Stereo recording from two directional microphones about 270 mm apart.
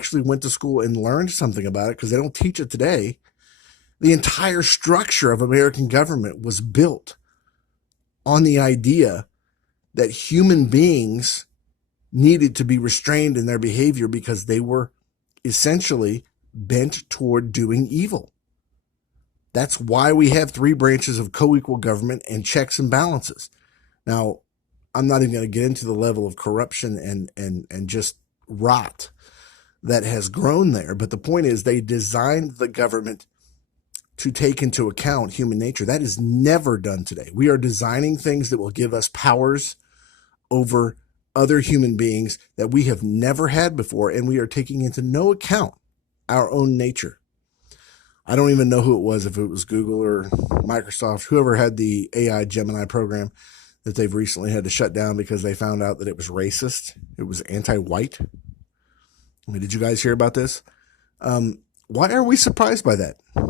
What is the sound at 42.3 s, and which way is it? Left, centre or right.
A man's voice, left.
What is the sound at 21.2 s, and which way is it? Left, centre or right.
Speech, left.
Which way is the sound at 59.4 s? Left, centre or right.
Left.